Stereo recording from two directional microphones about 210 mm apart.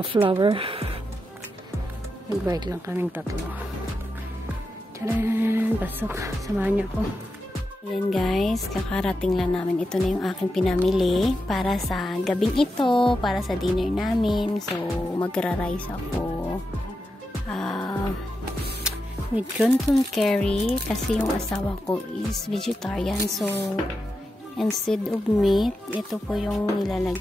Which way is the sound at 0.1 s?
25° right (ahead or behind).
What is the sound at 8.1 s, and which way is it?
A woman's voice, centre (ahead or behind).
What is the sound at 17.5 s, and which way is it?
Speech, 5° left (ahead or behind).